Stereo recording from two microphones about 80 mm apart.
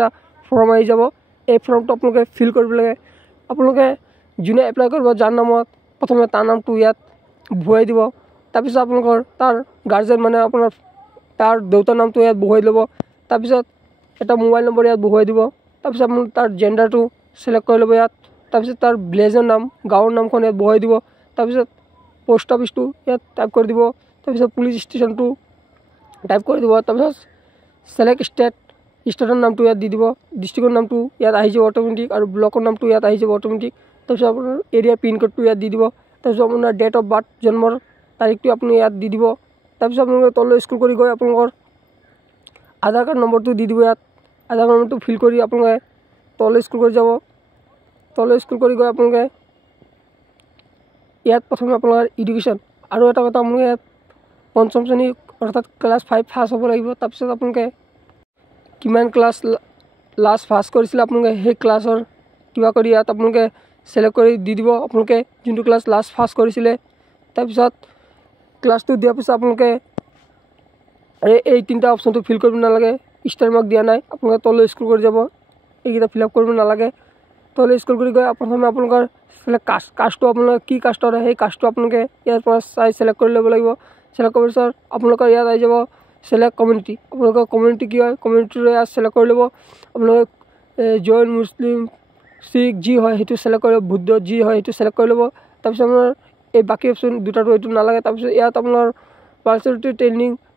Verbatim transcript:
এটা ফৰ্ম আহি যাব এই ফৰ্মটো আপোনালোকে ফিল কৰিব লাগে আপোনালোকে যোনে এপ্লাই কৰিব যাৰ নামত প্ৰথমে তাৰ নামটো ইয়াত বহুৱাই দিব তাৰপিছত আপোনালোকৰ তাৰ গাৰ্জেন মানে আপোনাৰ তাৰ দেউতাৰ নামটো ইয়াত বহুৱাই ল'ব তাৰপিছত এটা মোবাইল নম্বৰ ইয়াত বহুৱাই দিব তাৰপিছত আপুনি তাৰ জেণ্ডাৰটো সিলেক্ট কৰি ল'ব ইয়াত তাৰপিছত তাৰ ভিলেজৰ নাম গাঁৱৰ নামখন ইয়াত বহুৱাই দিব তাৰপিছত পোষ্ট অফিসটো ইয়াত টাইপ কৰি দিব তাৰপিছত পুলিচ ষ্টেচনটো টাইপ কৰি দিব তাৰপিছত সিলেক্ট ষ্টেট ষ্টেটৰ নামটো ইয়াত দি দিব ডিষ্ট্ৰিক্টৰ নামটো ইয়াত আহি যাব অটোমেটিক আৰু ব্লকৰ নামটো ইয়াত আহি যাব অটোমেটিক তাৰপিছত আপোনাৰ এৰিয়া পিন কোডটো ইয়াত দি দিব তাৰপিছত আপোনাৰ ডেট অফ বাৰ্থ জন্মৰ তাৰিখটো আপুনি ইয়াত দি দিব তাৰপিছত আপোনালোকে তললৈ স্ক্ৰল কৰি গৈ আপোনালোকৰ আধাৰ কাৰ্ড নম্বৰটো দি দিব ইয়াত আধাৰ কাৰ্ড নম্বৰটো ফিল কৰি আপোনালোকে তললৈ স্ক্ৰল কৰি যাব তললৈ স্ক্ৰল কৰি গৈ আপোনালোকে ইয়াত প্ৰথমে আপোনাৰ এডুকেশ্যন আৰু এটা কথা আপোনালোকে ইয়াত পঞ্চম শ্ৰেণী অৰ্থাৎ ক্লাছ ফাইভ পাছ হ'ব লাগিব তাৰপিছত আপোনালোকে কিমান ক্লাছ লাষ্ট পাছ কৰিছিলে আপোনালোকে সেই ক্লাছৰ কিবা কৰি ইয়াত আপোনালোকে সিলেক্ট কৰি দি দিব আপোনালোকে যোনটো ক্লাছ লাষ্ট পাছ কৰিছিলে তাৰপিছত ক্লাছটো দিয়াৰ পিছত আপোনালোকে এই এই তিনিটা অপশ্যনটো ফিল কৰিব নালাগে ষ্টাৰ মাৰ্ক দিয়া নাই আপোনালোকে তললৈ স্ক্ৰল কৰি যাব এইকেইটা ফিল আপ কৰিব নালাগে তললৈ স্ক্ৰল কৰি গৈ প্ৰথমে আপোনালোকৰ কাষ্ট কাষ্টটো আপোনালোকে কি কাষ্টৰ সেই কাষ্টটো আপোনালোকে ইয়াৰ পৰা চাই সিলেক্ট কৰি ল'ব লাগিব সিলেক্ট কৰাৰ পিছত আপোনালোকৰ ইয়াত আহি যাব সিলেক্ট কমিউনিটি আপোনালোকৰ কমিউনিটি কি হয় কমিউনিটিটো ইয়াত সিলেক্ট কৰি ল'ব আপোনালোকে জৈন মুছলিম শিখ যি হয় সেইটো সিলেক্ট কৰি বুদ্ধ যি হয় সেইটো সিলেক্ট কৰি ল'ব তাৰপিছত আপোনাৰ এই বাকী অপশ্যন দুটাটো এইটো নালাগে তাৰপিছত ইয়াত আপোনাৰ পাৰ্চনেলিটি ট্ৰেইনিং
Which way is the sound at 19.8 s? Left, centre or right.
Centre.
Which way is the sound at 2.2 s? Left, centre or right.
Right.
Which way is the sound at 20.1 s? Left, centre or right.
Centre.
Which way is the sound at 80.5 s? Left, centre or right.
Right.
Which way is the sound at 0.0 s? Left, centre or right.
Right.